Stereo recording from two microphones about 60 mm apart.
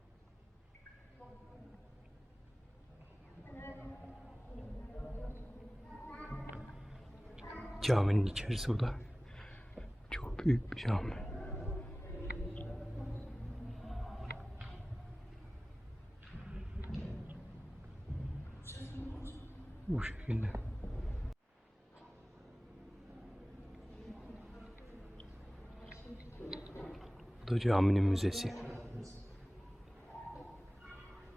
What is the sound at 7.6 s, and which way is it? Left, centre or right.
Speech, centre.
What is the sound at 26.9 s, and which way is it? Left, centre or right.
Speech, centre.